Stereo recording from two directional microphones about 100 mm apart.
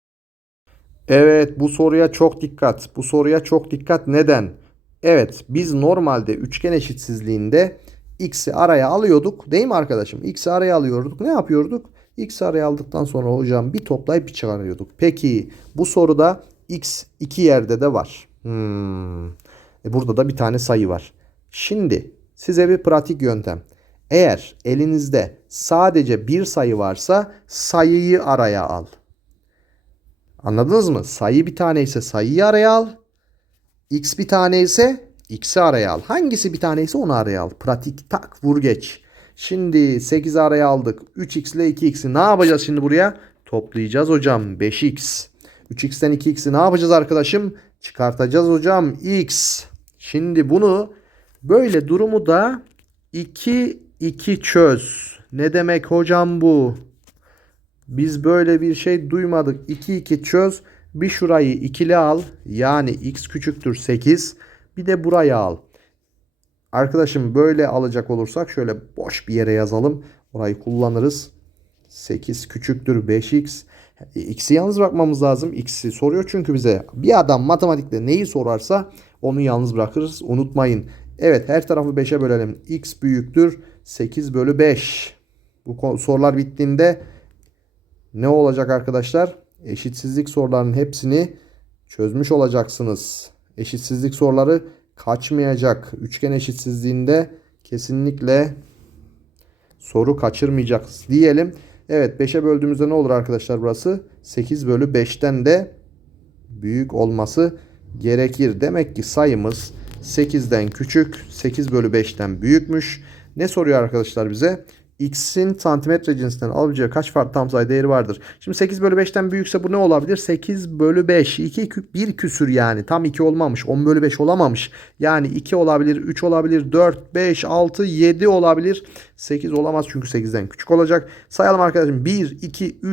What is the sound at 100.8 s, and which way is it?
Speech, 40° right (ahead or behind).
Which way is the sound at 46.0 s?
50° right (ahead or behind).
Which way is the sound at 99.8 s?
25° right (ahead or behind).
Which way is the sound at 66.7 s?
25° right (ahead or behind).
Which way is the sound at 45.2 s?
35° right (ahead or behind).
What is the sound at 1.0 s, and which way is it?
Speech, 15° right (ahead or behind).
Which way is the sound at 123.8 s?
40° right (ahead or behind).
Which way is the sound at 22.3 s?
25° right (ahead or behind).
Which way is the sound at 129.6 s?
15° right (ahead or behind).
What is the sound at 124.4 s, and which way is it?
A man's voice, 30° right (ahead or behind).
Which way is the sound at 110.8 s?
30° right (ahead or behind).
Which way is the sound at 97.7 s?
40° right (ahead or behind).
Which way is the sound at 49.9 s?
15° right (ahead or behind).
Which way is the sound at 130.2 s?
25° right (ahead or behind).